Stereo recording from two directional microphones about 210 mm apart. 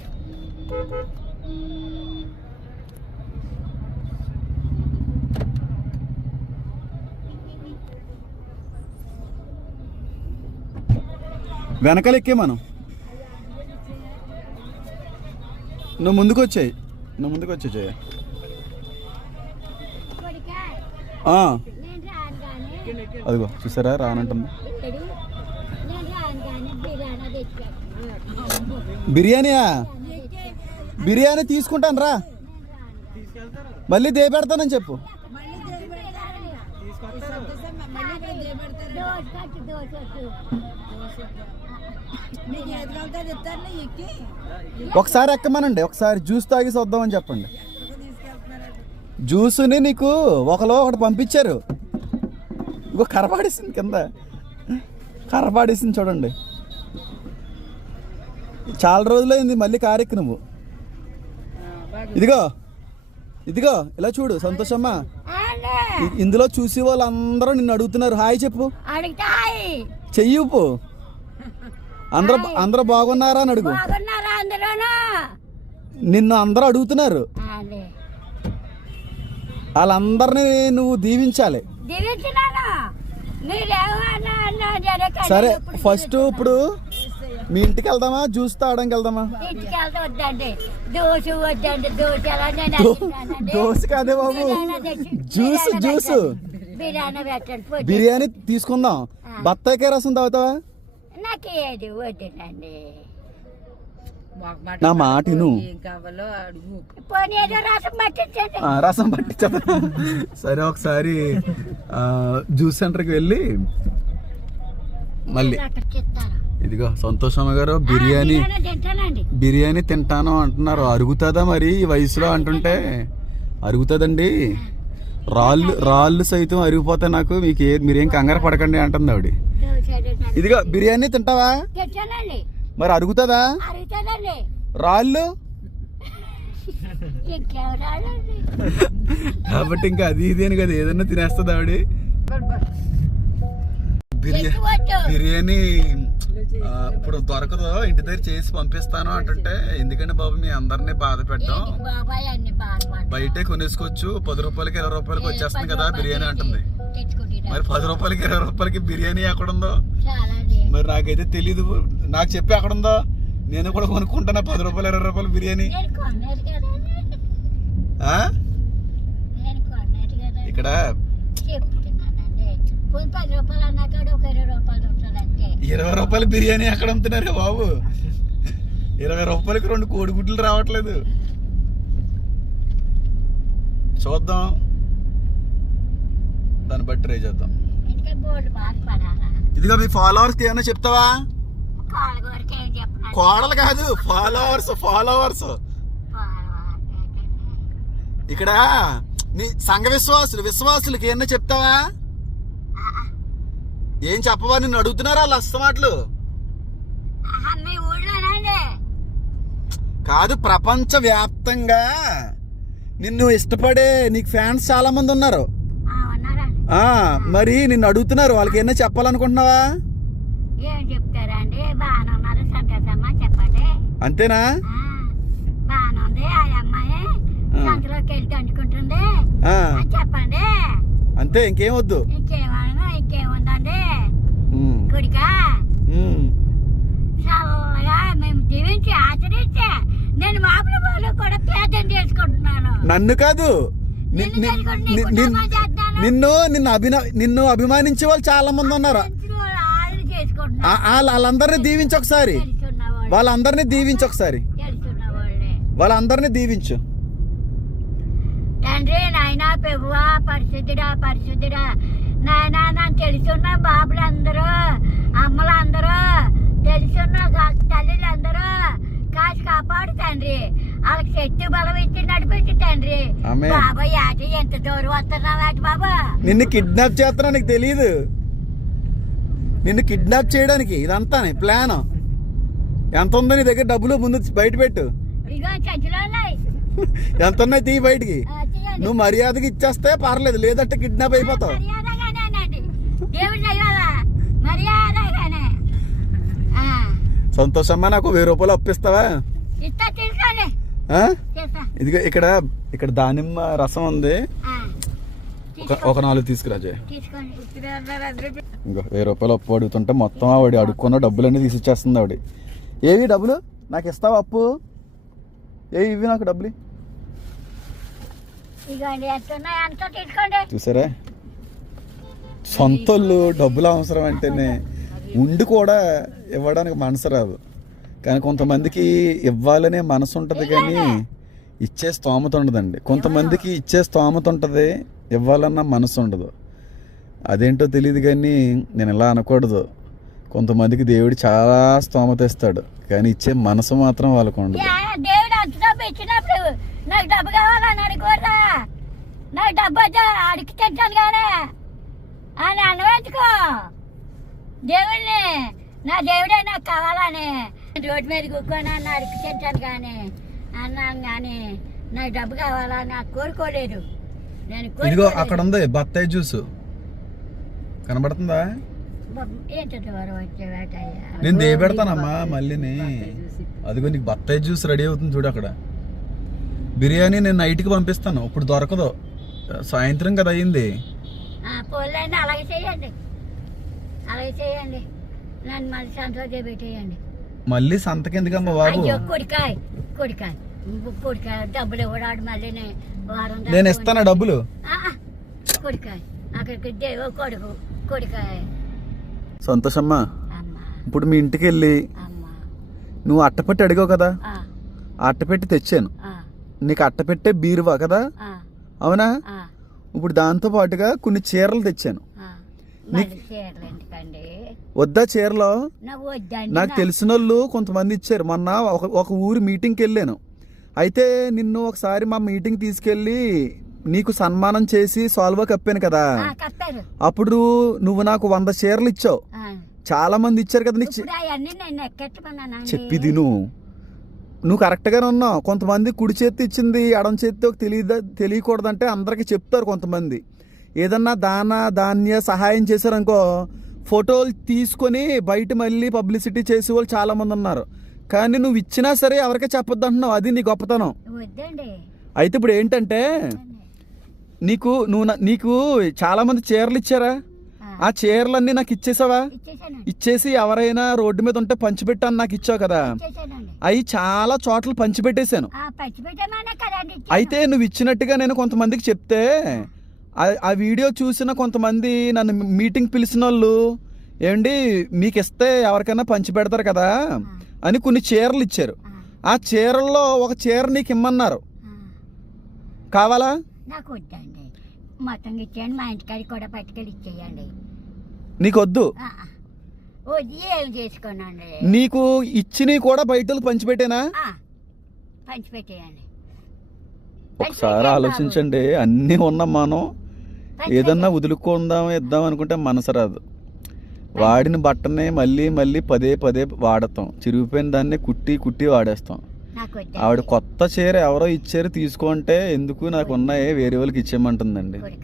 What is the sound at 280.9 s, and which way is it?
Speech, 25° left (ahead or behind).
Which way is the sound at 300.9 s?
20° left (ahead or behind).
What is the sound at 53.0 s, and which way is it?
Speech, 25° right (ahead or behind).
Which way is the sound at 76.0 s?
30° right (ahead or behind).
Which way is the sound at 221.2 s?
10° right (ahead or behind).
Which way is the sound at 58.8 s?
25° right (ahead or behind).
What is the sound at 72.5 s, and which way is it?
Speech, 25° right (ahead or behind).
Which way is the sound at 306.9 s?
5° right (ahead or behind).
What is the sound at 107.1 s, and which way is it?
Speech, 10° right (ahead or behind).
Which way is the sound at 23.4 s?
15° right (ahead or behind).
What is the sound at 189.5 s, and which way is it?
Speech, 15° left (ahead or behind).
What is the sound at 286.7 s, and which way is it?
Speech, 30° left (ahead or behind).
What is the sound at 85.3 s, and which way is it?
Speech, 25° right (ahead or behind).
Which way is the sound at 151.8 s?
15° right (ahead or behind).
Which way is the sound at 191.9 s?
15° right (ahead or behind).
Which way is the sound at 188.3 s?
10° right (ahead or behind).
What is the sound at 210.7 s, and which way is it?
Speech, 25° left (ahead or behind).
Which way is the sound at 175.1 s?
5° right (ahead or behind).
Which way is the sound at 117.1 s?
10° right (ahead or behind).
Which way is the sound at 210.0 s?
25° left (ahead or behind).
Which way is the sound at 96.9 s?
5° right (ahead or behind).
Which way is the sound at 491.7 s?
5° right (ahead or behind).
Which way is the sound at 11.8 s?
50° right (ahead or behind).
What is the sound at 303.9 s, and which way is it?
Speech, 25° left (ahead or behind).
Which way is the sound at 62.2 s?
35° right (ahead or behind).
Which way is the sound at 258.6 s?
10° right (ahead or behind).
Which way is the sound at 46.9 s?
15° right (ahead or behind).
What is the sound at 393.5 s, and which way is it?
A man's voice, centre (ahead or behind).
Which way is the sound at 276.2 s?
35° left (ahead or behind).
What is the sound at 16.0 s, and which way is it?
Speech, 45° right (ahead or behind).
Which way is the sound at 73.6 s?
10° right (ahead or behind).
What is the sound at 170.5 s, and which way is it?
Speech, 5° right (ahead or behind).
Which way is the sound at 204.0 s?
25° left (ahead or behind).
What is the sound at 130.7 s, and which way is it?
Speech, 15° right (ahead or behind).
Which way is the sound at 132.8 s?
10° right (ahead or behind).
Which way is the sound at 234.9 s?
10° right (ahead or behind).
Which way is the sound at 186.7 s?
5° right (ahead or behind).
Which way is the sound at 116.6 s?
5° right (ahead or behind).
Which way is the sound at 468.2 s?
Centre (ahead or behind).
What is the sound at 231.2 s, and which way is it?
Speech, 35° left (ahead or behind).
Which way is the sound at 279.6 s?
25° left (ahead or behind).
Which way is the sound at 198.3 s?
25° left (ahead or behind).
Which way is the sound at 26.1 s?
25° right (ahead or behind).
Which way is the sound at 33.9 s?
20° right (ahead or behind).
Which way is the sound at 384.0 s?
10° right (ahead or behind).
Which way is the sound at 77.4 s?
10° right (ahead or behind).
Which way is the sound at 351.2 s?
10° right (ahead or behind).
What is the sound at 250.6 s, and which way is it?
Speech, 40° left (ahead or behind).